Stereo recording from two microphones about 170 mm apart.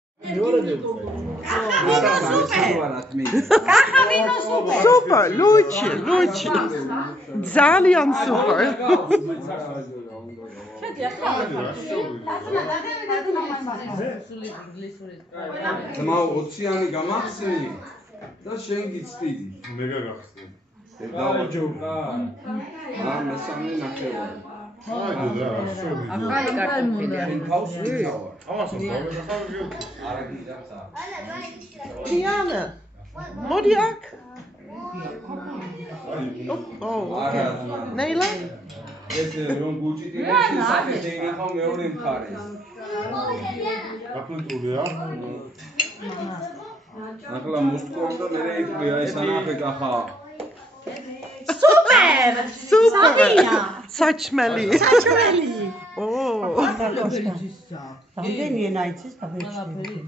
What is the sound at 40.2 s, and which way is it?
A woman's voice, centre (ahead or behind).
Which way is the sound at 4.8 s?
20° left (ahead or behind).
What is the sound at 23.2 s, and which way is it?
A man's voice, centre (ahead or behind).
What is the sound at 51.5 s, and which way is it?
Music, 5° left (ahead or behind).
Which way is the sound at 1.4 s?
Centre (ahead or behind).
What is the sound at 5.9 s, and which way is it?
Speech, 5° left (ahead or behind).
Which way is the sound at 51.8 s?
5° right (ahead or behind).